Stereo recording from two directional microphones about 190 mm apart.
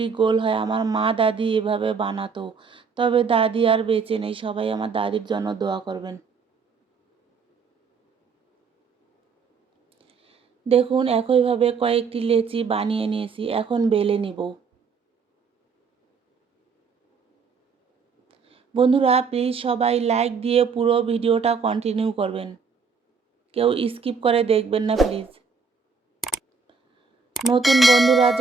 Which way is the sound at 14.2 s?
25° right (ahead or behind).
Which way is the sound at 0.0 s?
25° right (ahead or behind).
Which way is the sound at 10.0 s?
30° right (ahead or behind).